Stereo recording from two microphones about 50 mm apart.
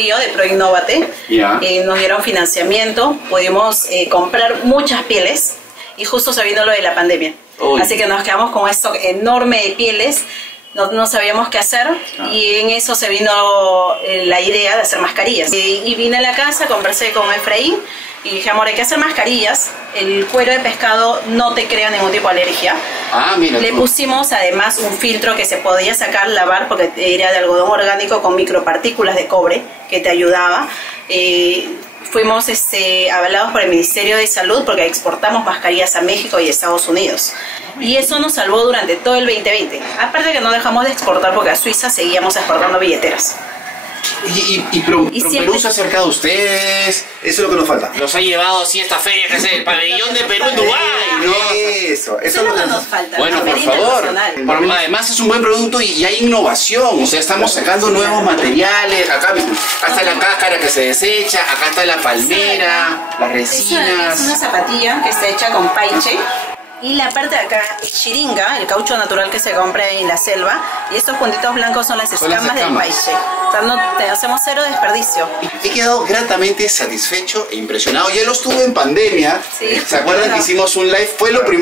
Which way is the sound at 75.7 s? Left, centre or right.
Centre.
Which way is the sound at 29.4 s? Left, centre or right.
Centre.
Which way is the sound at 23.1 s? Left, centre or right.
Left.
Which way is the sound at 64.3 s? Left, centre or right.
Left.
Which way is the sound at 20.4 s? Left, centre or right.
Centre.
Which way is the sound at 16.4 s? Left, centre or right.
Left.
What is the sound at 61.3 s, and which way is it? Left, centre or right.
Speech, centre.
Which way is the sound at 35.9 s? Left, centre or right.
Centre.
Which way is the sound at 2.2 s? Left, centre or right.
Centre.